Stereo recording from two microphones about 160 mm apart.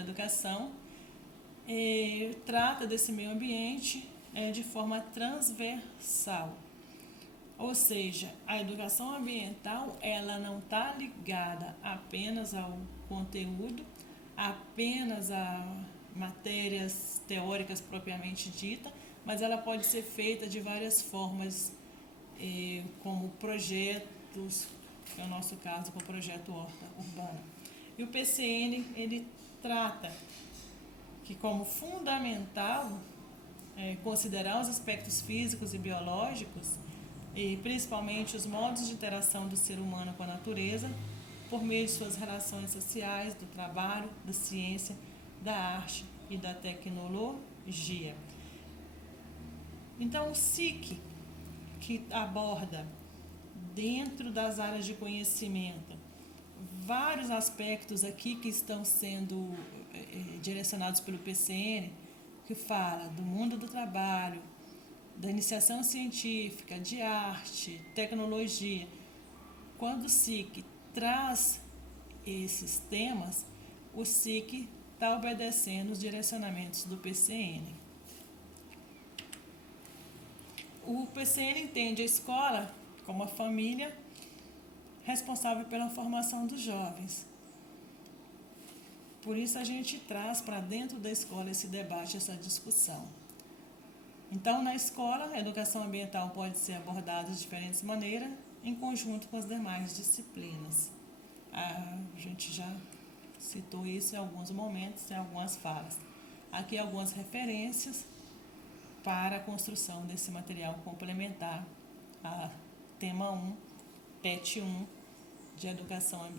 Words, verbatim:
educação e trata desse meio ambiente é, de forma transversal. Ou seja, a educação ambiental ela não está ligada apenas ao conteúdo, apenas a matérias teóricas propriamente dita, mas ela pode ser feita de várias formas, eh, como projetos, que é o nosso caso com o projeto Horta Urbana. E o P C N ele trata que como fundamental é, considerar os aspectos físicos e biológicos e principalmente os modos de interação do ser humano com a natureza por meio de suas relações sociais, do trabalho, da ciência, da arte e da tecnologia. Então o S I C, que aborda dentro das áreas de conhecimento vários aspectos aqui que estão sendo eh, direcionados pelo P C N, que fala do mundo do trabalho, da iniciação científica, de arte, tecnologia. Quando o S I C traz esses temas, o S I C está obedecendo os direcionamentos do P C N. O P C N entende a escola como a família responsável pela formação dos jovens. Por isso a gente traz para dentro da escola esse debate, essa discussão. Então, na escola, a educação ambiental pode ser abordada de diferentes maneiras, em conjunto com as demais disciplinas. A gente já citou isso em alguns momentos, em algumas falas. Aqui algumas referências para a construção desse material complementar a tema um, P E T um, de educação ambiental.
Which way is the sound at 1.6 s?
55° left (ahead or behind).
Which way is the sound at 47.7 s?
55° left (ahead or behind).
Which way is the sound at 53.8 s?
55° left (ahead or behind).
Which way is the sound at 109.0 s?
55° left (ahead or behind).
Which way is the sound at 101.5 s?
55° left (ahead or behind).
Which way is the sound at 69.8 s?
55° left (ahead or behind).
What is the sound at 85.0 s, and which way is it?
Speech, 55° left (ahead or behind).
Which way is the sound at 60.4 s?
55° left (ahead or behind).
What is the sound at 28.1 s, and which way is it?
Speech, 55° left (ahead or behind).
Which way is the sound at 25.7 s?
50° left (ahead or behind).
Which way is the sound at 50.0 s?
55° left (ahead or behind).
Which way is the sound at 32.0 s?
55° left (ahead or behind).